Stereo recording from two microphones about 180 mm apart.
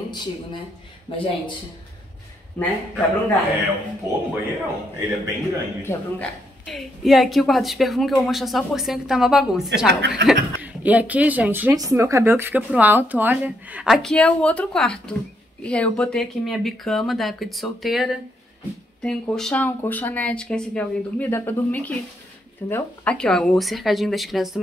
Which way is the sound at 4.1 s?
15° right (ahead or behind).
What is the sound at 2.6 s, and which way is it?
A man's voice, 5° left (ahead or behind).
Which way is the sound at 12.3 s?
10° right (ahead or behind).